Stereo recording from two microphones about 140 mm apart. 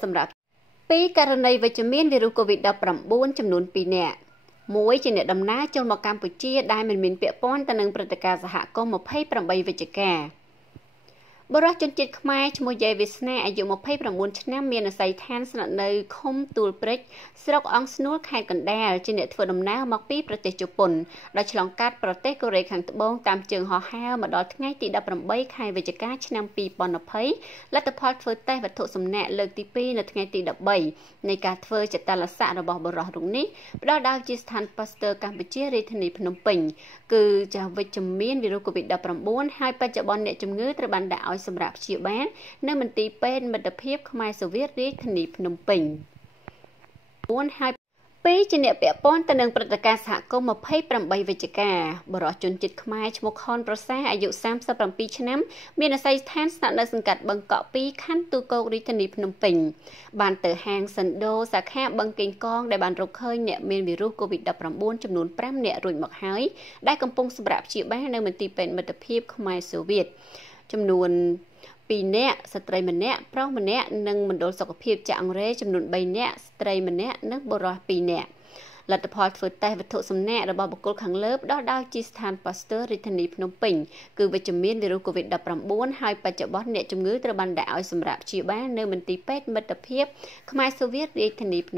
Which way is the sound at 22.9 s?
10° left (ahead or behind).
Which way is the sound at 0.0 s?
15° left (ahead or behind).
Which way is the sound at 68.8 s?
Centre (ahead or behind).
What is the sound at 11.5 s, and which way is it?
Speech, 5° left (ahead or behind).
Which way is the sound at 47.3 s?
10° left (ahead or behind).